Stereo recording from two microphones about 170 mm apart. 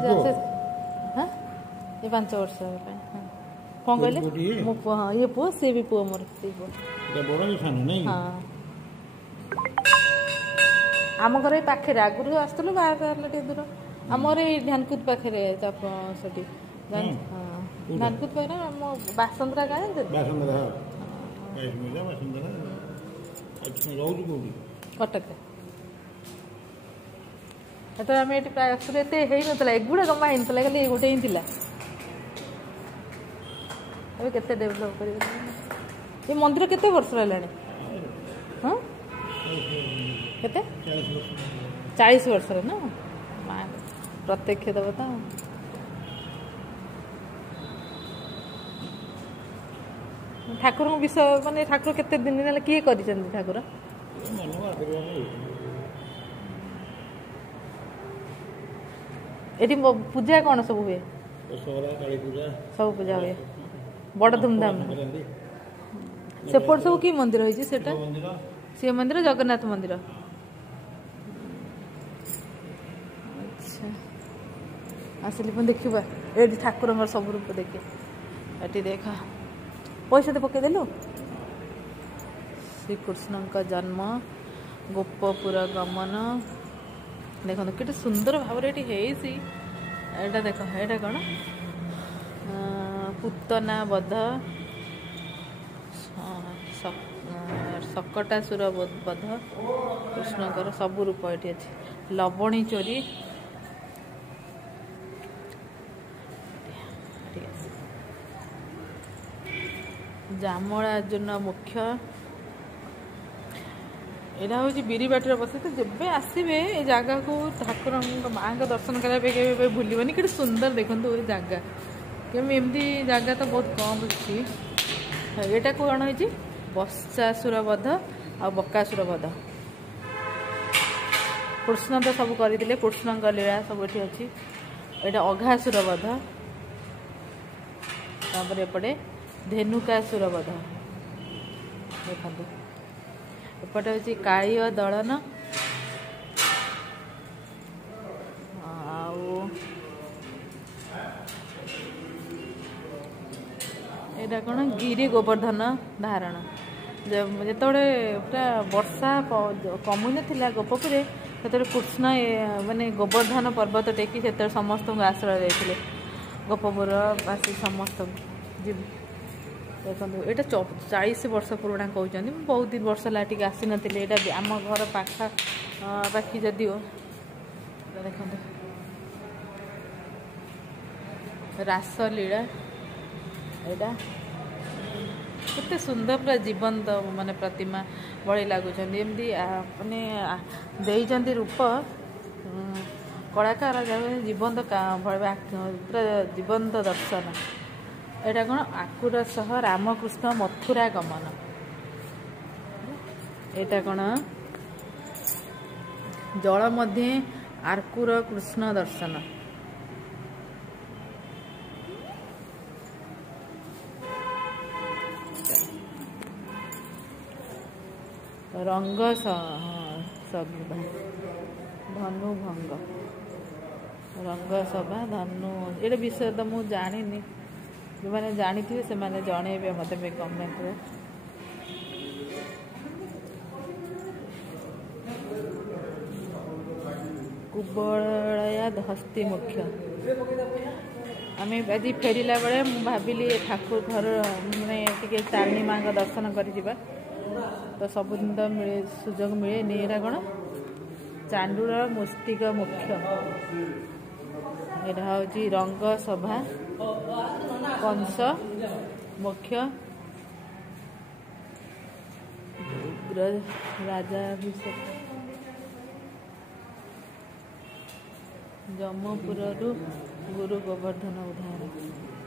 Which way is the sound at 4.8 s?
20° left (ahead or behind).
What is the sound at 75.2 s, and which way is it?
A woman's voice, 20° left (ahead or behind).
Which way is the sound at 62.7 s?
45° left (ahead or behind).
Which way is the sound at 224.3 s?
5° left (ahead or behind).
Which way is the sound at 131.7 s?
Centre (ahead or behind).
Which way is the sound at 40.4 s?
40° left (ahead or behind).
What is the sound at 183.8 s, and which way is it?
A woman's voice, 15° left (ahead or behind).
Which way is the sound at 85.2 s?
Centre (ahead or behind).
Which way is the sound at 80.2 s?
10° left (ahead or behind).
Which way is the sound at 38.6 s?
35° left (ahead or behind).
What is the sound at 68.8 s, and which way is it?
Speech, 5° left (ahead or behind).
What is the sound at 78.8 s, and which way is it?
Speech, centre (ahead or behind).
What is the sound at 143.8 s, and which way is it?
A woman's voice, 5° left (ahead or behind).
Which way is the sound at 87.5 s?
5° left (ahead or behind).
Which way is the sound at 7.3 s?
40° left (ahead or behind).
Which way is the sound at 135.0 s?
5° left (ahead or behind).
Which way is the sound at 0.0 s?
25° left (ahead or behind).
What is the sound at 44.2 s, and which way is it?
A woman's voice, 45° left (ahead or behind).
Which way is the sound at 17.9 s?
30° left (ahead or behind).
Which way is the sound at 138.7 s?
5° left (ahead or behind).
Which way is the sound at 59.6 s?
50° left (ahead or behind).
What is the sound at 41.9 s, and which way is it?
A woman's voice, 45° left (ahead or behind).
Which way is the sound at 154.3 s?
5° left (ahead or behind).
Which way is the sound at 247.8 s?
5° left (ahead or behind).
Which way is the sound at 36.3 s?
35° left (ahead or behind).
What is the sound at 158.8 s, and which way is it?
A woman's voice, 10° left (ahead or behind).